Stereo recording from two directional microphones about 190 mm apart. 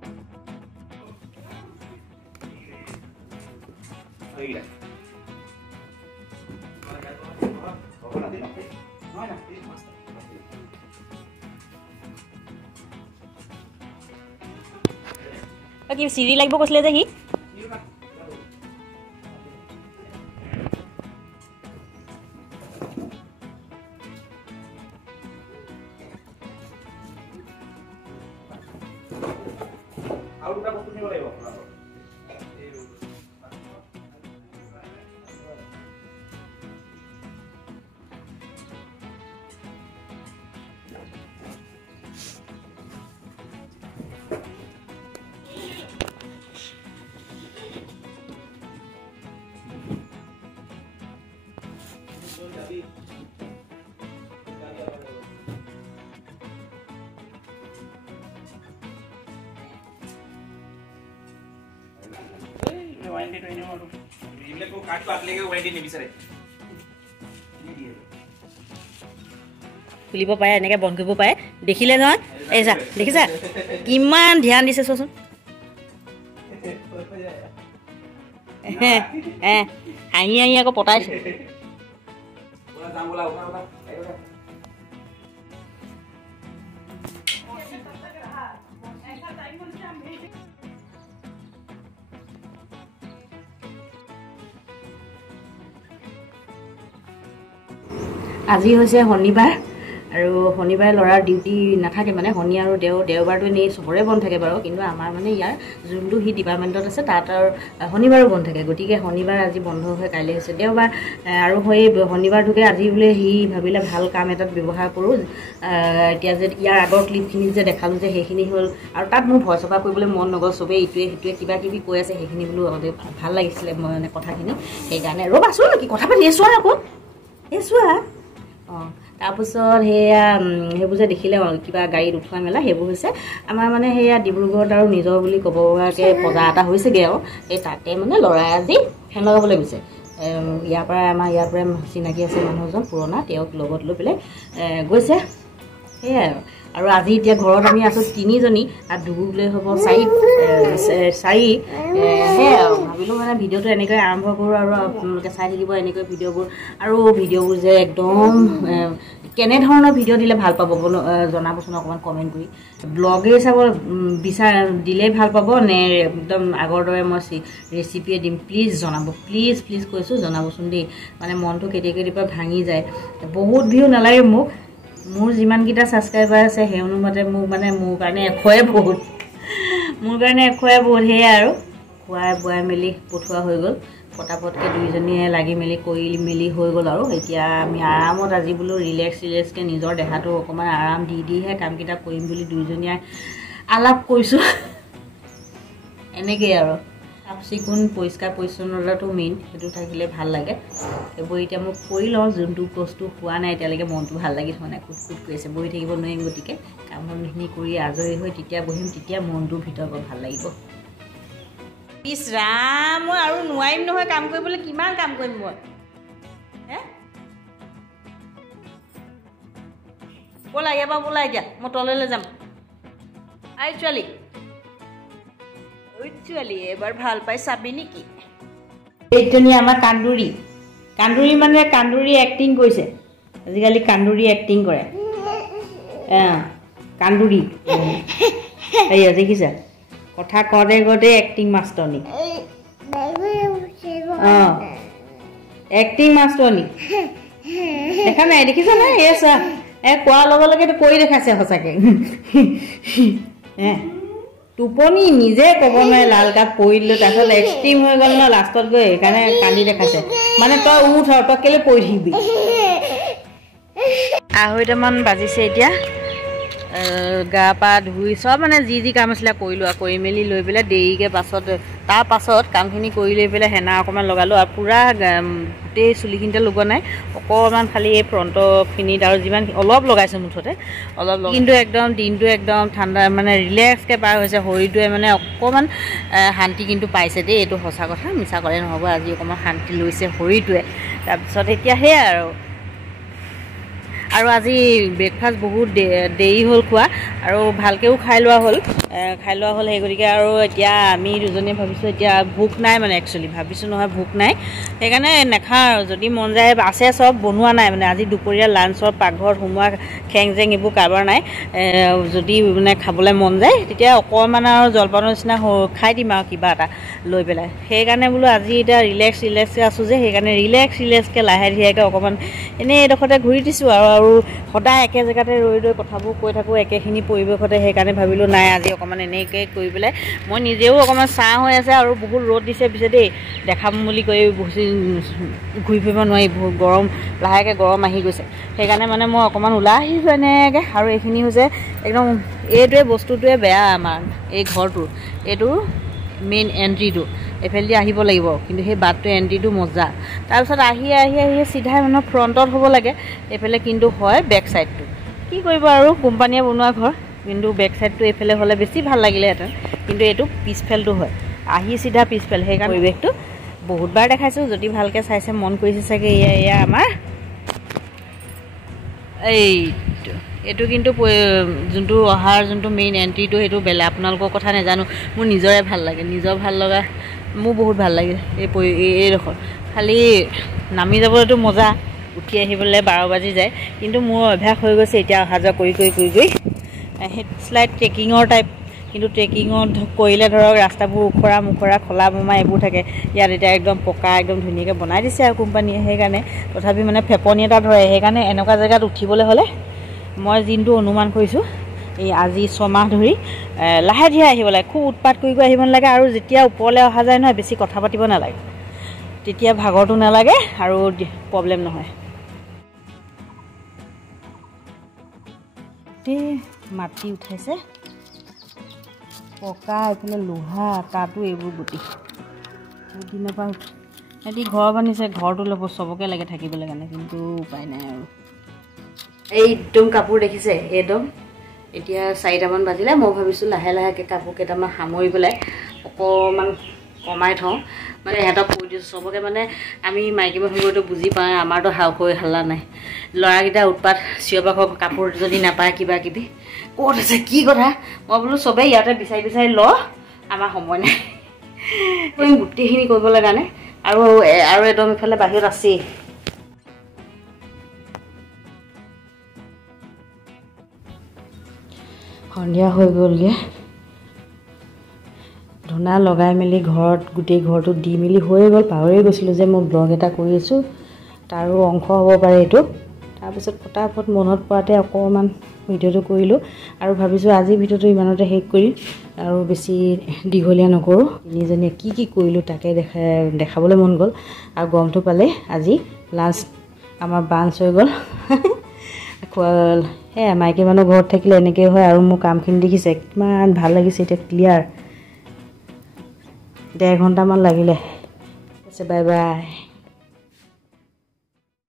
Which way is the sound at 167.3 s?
5° left (ahead or behind).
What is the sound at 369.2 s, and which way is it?
Speech, centre (ahead or behind).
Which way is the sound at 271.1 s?
20° right (ahead or behind).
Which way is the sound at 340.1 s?
5° left (ahead or behind).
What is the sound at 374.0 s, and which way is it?
Speech, 25° right (ahead or behind).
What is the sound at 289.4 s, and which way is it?
Speech, 5° left (ahead or behind).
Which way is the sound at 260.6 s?
40° left (ahead or behind).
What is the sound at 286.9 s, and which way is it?
Speech, 5° left (ahead or behind).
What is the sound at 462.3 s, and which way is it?
Speech, centre (ahead or behind).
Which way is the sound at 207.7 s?
5° left (ahead or behind).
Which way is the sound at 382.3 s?
5° left (ahead or behind).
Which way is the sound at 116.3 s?
Centre (ahead or behind).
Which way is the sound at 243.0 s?
Centre (ahead or behind).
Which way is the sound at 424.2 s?
15° right (ahead or behind).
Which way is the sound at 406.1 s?
5° left (ahead or behind).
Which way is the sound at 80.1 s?
30° left (ahead or behind).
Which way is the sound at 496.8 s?
5° right (ahead or behind).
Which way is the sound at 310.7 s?
Centre (ahead or behind).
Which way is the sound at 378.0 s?
Centre (ahead or behind).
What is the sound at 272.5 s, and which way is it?
Speech, 5° left (ahead or behind).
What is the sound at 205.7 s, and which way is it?
A woman's voice, 5° left (ahead or behind).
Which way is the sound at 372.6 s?
Centre (ahead or behind).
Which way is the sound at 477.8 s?
5° left (ahead or behind).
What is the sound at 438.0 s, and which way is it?
A woman's voice, centre (ahead or behind).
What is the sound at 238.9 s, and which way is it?
A woman's voice, 40° left (ahead or behind).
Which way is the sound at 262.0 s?
10° right (ahead or behind).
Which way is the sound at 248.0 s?
40° left (ahead or behind).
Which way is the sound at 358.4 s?
5° left (ahead or behind).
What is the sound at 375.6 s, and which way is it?
Speech, 25° right (ahead or behind).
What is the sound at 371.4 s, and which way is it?
Speech, 25° right (ahead or behind).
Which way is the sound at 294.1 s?
10° left (ahead or behind).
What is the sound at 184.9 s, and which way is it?
Speech, centre (ahead or behind).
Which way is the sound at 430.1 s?
10° right (ahead or behind).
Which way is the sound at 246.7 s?
5° right (ahead or behind).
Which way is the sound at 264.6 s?
15° left (ahead or behind).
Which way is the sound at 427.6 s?
20° right (ahead or behind).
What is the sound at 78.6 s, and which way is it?
Speech, 10° right (ahead or behind).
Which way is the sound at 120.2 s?
Centre (ahead or behind).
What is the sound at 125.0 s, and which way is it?
A woman's voice, 5° left (ahead or behind).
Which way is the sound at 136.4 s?
Centre (ahead or behind).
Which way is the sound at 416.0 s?
5° right (ahead or behind).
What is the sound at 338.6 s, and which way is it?
Speech, 15° left (ahead or behind).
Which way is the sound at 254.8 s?
40° left (ahead or behind).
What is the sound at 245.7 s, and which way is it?
A woman's voice, 40° left (ahead or behind).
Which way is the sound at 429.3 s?
10° right (ahead or behind).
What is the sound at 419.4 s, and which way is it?
Speech, 20° right (ahead or behind).